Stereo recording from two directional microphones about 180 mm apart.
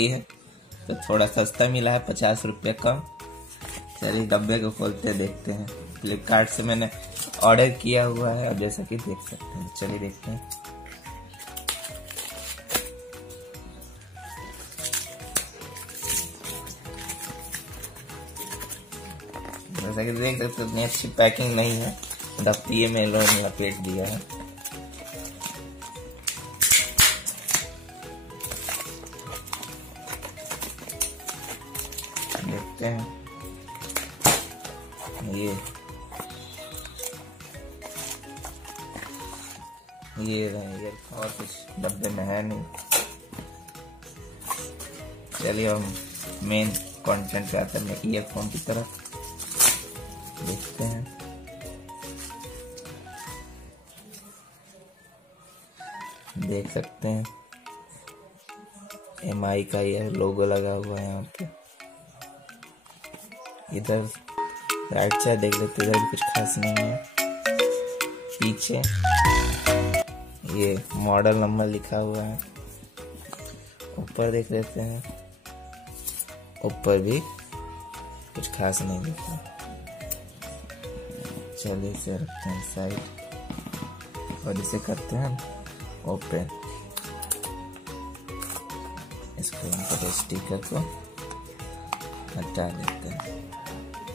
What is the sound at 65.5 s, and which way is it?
Music, centre (ahead or behind).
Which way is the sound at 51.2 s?
Centre (ahead or behind).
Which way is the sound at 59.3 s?
40° left (ahead or behind).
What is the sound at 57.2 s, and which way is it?
Music, centre (ahead or behind).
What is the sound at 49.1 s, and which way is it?
Music, centre (ahead or behind).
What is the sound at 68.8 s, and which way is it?
Music, centre (ahead or behind).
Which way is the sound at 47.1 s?
35° left (ahead or behind).